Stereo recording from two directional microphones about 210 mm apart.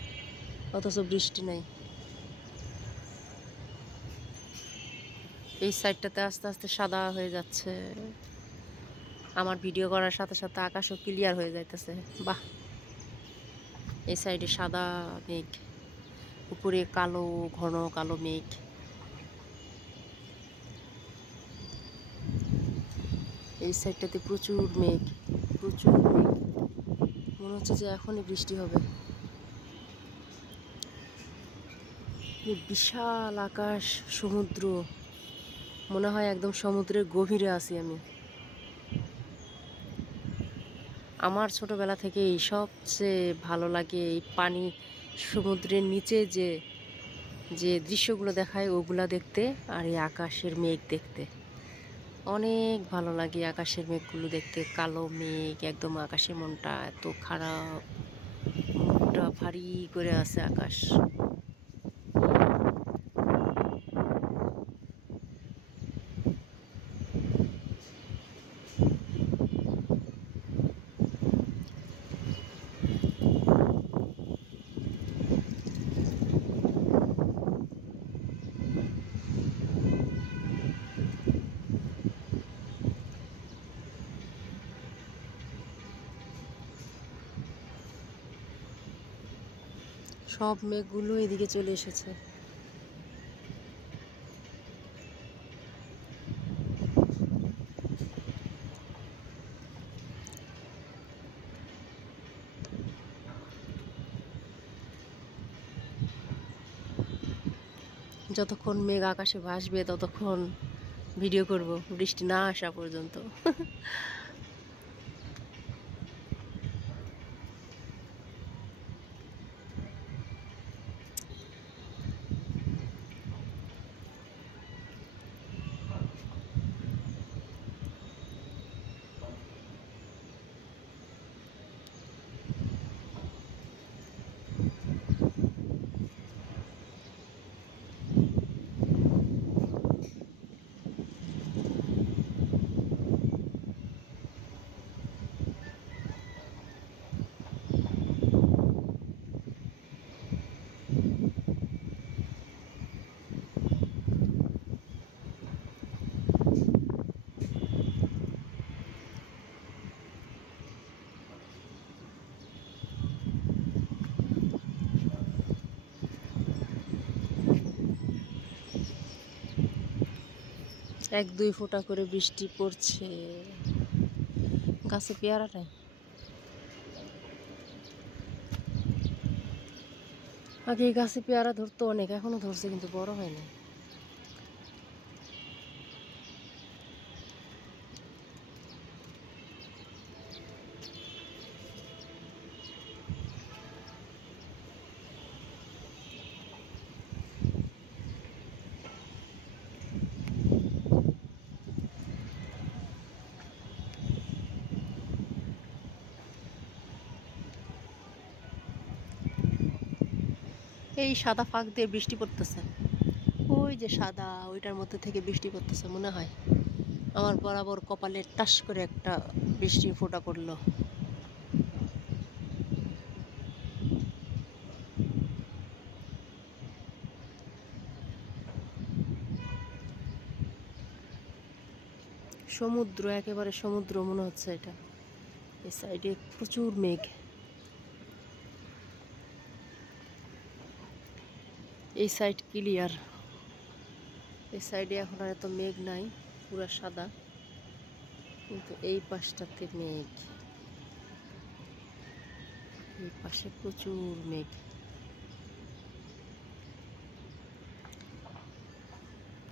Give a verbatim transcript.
অথচ বৃষ্টি নাই। এই সাইডটাতে আস্তে আস্তে সাদা হয়ে যাচ্ছে। আমার ভিডিও করার সাথে সাথে আকাশও ক্লিয়ার হয়ে যাইতেছে। বাহ, এই সাইডে সাদা মেঘ, উপরে কালো ঘন কালো মেঘ। এই সাইডটাতে প্রচুর মেঘ, প্রচুর মেঘ। মনে হচ্ছে যে এখনই বৃষ্টি হবে। বিশাল আকাশ, সমুদ্র, মনে হয় একদম সমুদ্রের গভীরে আছি আমি। আমার ছোটবেলা থেকে এই সবচেয়ে ভালো লাগে এই পানি, সমুদ্রের নিচে যে যে দৃশ্যগুলো দেখায় ওগুলা দেখতে, আর এই আকাশের মেঘ দেখতে অনেক ভালো লাগে। আকাশের মেঘগুলো দেখতে, কালো মেঘ একদম, আকাশে মনটা এত খারাপ, মনটা ভারী করে আছে আকাশ। সব মেঘগুলো এদিকে চলে এসেছে। যতক্ষণ মেঘ আকাশে ভাসবে ততক্ষণ ভিডিও করব, বৃষ্টি না আসা পর্যন্ত। এক দুই ফোঁটা করে বৃষ্টি পড়ছে। গাছে পেয়ারা নাই। আগে গাছে পেয়ারা ধরতো অনেক, এখনো ধরছে কিন্তু বড় হয় না। এই সাদা ফাঁক দিয়ে বৃষ্টি পড়তেছে, ওই যে সাদা ওইটার মধ্যে থেকে বৃষ্টি পড়তেছে। মনে হয় আমার বরাবর কপালে টাস করে একটা বৃষ্টির ফোঁটা পড়লো। সমুদ্র, একেবারে সমুদ্র মনে হচ্ছে এটা। এই সাইডে প্রচুর মেঘ। এই সাইড ক্লিয়ার, এই সাইডে এখন আর এত মেঘ নাই, পুরা সাদা, কিন্তু এই পাশটাতে মেঘ, এই পাশে প্রচুর মেঘ।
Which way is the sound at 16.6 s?
5° left (ahead or behind).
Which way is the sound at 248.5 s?
15° left (ahead or behind).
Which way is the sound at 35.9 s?
5° left (ahead or behind).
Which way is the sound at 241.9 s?
Centre (ahead or behind).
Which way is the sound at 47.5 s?
5° left (ahead or behind).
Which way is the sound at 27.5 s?
25° left (ahead or behind).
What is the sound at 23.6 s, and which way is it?
Speech, 15° left (ahead or behind).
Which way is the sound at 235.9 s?
10° left (ahead or behind).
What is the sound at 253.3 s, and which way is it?
Speech, 10° left (ahead or behind).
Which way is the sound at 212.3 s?
5° left (ahead or behind).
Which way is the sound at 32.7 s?
10° left (ahead or behind).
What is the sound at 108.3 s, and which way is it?
Speech, 25° left (ahead or behind).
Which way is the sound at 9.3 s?
5° left (ahead or behind).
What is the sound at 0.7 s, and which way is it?
Speech, 30° left (ahead or behind).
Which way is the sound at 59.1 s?
5° right (ahead or behind).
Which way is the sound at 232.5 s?
10° left (ahead or behind).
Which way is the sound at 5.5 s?
5° left (ahead or behind).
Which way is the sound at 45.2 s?
5° right (ahead or behind).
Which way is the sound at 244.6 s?
10° left (ahead or behind).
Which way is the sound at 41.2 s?
5° left (ahead or behind).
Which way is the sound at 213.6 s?
10° left (ahead or behind).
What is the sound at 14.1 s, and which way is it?
A woman's voice, 5° left (ahead or behind).